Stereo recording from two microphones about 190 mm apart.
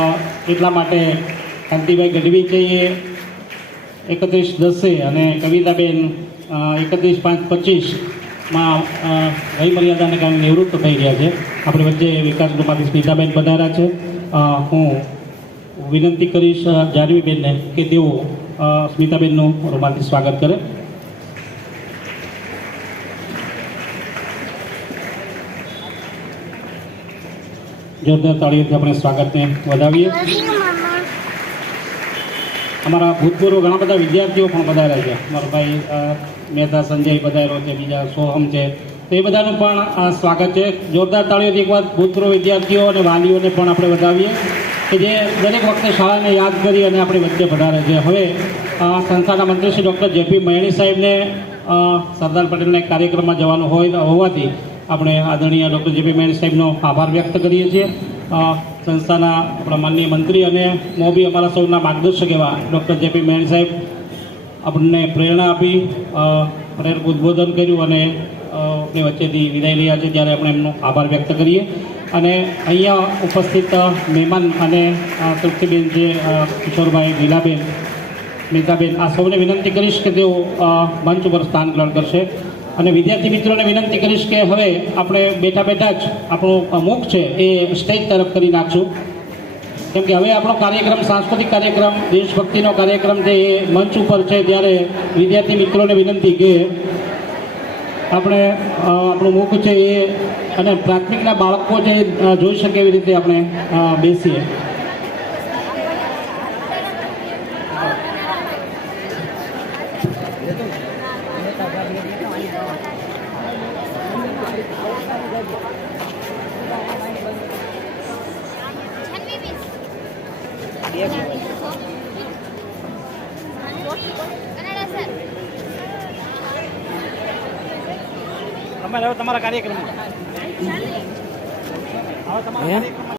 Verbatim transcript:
એટલા માટે કાંતિભાઈ ગઢવી છે એ એકત્રીસ દસે અને કવિતાબેન એકત્રીસ પાંચ પચીસમાં વય મર્યાદાને કારણે નિવૃત્ત થઈ ગયા છે. આપણી વચ્ચે વિકાસ ગ્રુપમાંથી સ્મિતાબેન પધાર્યા છે. હું વિનંતી કરીશ જાનવીબેનને કે તેઓ સ્મિતાબેનનું રૂમાલથી સ્વાગત કરે. જોરદાર તાળીઓથી આપણે સ્વાગતને વધાવીએ. અમારા ભૂતપૂર્વ ઘણા બધા વિદ્યાર્થીઓ પણ પધાર્યા છે. મારા ભાઈ મહેતા સંજય પધાર્યો છે, બીજા સોહમ છે, તો એ બધાનું પણ સ્વાગત છે. જોરદાર તાળીઓથી એક વાત ભૂતપૂર્વ વિદ્યાર્થીઓ અને વાલીઓને પણ આપણે વધાવીએ કે જે દરેક વખતે શાળાને યાદ કરી અને આપણી વચ્ચે પધારે છે. હવે સંસ્થાના મંત્રી શ્રી ડૉક્ટર જેપી મહેણી સાહેબને સરદાર પટેલના કાર્યક્રમમાં જવાનું હોય હોવાથી આપણે આદરણીય ડૉક્ટર જેપી મહેણી સાહેબનો આભાર વ્યક્ત કરીએ છીએ. સંસ્થાના આપણા માનનીય મંત્રી અને મોભી અમારા સૌના માર્ગદર્શક એવા ડૉક્ટર જેપી મહેણી સાહેબ આપણને પ્રેરણા આપી પ્રેરક ઉદ્બોધન કર્યું અને આપણી વચ્ચેથી વિદાય રહ્યા છે, ત્યારે આપણે એમનો આભાર વ્યક્ત કરીએ. અને અહીંયા ઉપસ્થિત મહેમાન અને તૃપ્તિબેન છે, કિશોરભાઈ, લીલાબેન, સ્મિતાબેન, આ સૌને વિનંતી કરીશ કે તેઓ મંચ ઉપર સ્થાન ગ્રહણ કરશે. અને વિદ્યાર્થી મિત્રોને વિનંતી કરીશ કે હવે આપણે બેઠા બેઠા જ આપણું મુખ છે એ સ્ટેજ તરફ કરી નાખશું, કેમ કે હવે આપણો કાર્યક્રમ સાંસ્કૃતિક કાર્યક્રમ દેશભક્તિનો કાર્યક્રમ છે એ મંચ ઉપર છે. ત્યારે વિદ્યાર્થી મિત્રોને વિનંતી કે આપણે આપણું મુખ છે એ અને પ્રાથમિકના બાળકો છે જોઈ શકે એવી રીતે આપણે બેસીએ. તમારા કાર્યક્રમ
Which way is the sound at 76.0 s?
30° left (ahead or behind).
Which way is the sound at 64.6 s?
30° left (ahead or behind).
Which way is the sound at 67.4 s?
30° left (ahead or behind).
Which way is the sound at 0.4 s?
30° left (ahead or behind).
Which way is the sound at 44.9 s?
25° left (ahead or behind).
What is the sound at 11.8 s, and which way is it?
A man's voice, 30° left (ahead or behind).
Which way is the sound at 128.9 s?
5° left (ahead or behind).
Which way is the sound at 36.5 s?
30° left (ahead or behind).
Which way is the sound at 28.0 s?
30° left (ahead or behind).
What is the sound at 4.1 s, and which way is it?
A man's voice, 30° left (ahead or behind).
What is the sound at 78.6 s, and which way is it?
A man's voice, 30° left (ahead or behind).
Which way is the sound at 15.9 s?
30° left (ahead or behind).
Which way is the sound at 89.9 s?
30° left (ahead or behind).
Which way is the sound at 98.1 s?
30° left (ahead or behind).